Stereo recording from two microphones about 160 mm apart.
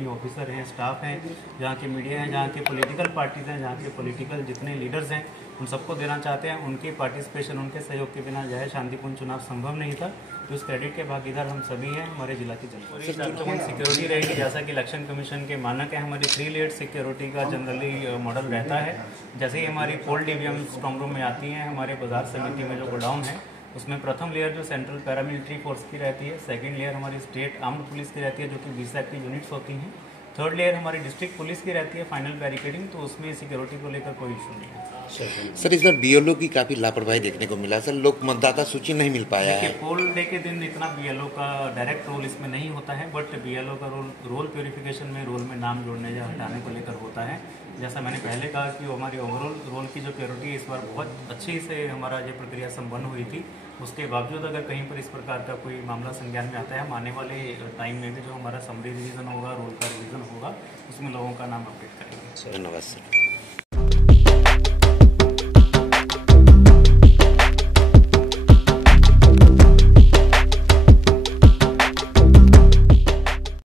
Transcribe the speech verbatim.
Officer हैं, staff हैं, जहाँ के मीडिया हैं, जहाँ के पॉलिटिकल पार्टीज़ हैं, जहाँ के पॉलिटिकल जितने लीडर्स हैं, उन सबको देना चाहते हैं। उनके पार्टिसिपेशन, उनके सहयोग के बिना जो है शांतिपूर्ण चुनाव संभव नहीं था। तो इस क्रेडिट के भागीदार हम सभी हैं, हमारे जिला की जनता। सिक्योरिटी रहेगी जैसा कि इलेक्शन कमीशन के मानक है। हमारी थ्री लेयर सिक्योरिटी का जनरली मॉडल रहता है। जैसे ही हमारी पोल डीवीएम स्ट्रॉन्ग रूम में आती हैं, हमारे बाजार समिति में जो गोडाउन है उसमें प्रथम लेयर जो सेंट्रल पैरामिलिट्री फोर्स की रहती है, सेकंड लेयर हमारी स्टेट आर्म्ड पुलिस की रहती है जो कि बीएसएफ की यूनिट्स होती हैं, थर्ड लेयर हमारी डिस्ट्रिक्ट पुलिस की रहती है, फाइनल बैरिकेडिंग। तो उसमें सिक्योरिटी को लेकर कोई इशू नहीं है। सर इस बार बीएलओ की काफ़ी लापरवाही देखने को मिला सर, लोग मतदाता सूची नहीं मिल पाया है। पोल डे के दिन इतना बीएलओ का डायरेक्ट रोल इसमें नहीं होता है, बट बीएलओ का रोल रोल प्योरिफिकेशन में, रोल में नाम जोड़ने या हटाने को लेकर होता है। जैसा मैंने पहले कहा कि हमारी ओवरऑल रोल की जो प्योरिटी है इस बार बहुत अच्छी से हमारा ये प्रक्रिया संपन्न हुई थी। उसके बावजूद अगर कहीं पर इस प्रकार का कोई मामला संज्ञान में आता है, हम आने वाले टाइम में भी जो हमारा समरी रिवीजन होगा, रोल का रिवीजन होगा, उसमें लोगों का नाम अपडेट करेंगे। धन्यवाद सर।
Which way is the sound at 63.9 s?
Centre (ahead or behind).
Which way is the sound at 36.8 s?
50° left (ahead or behind).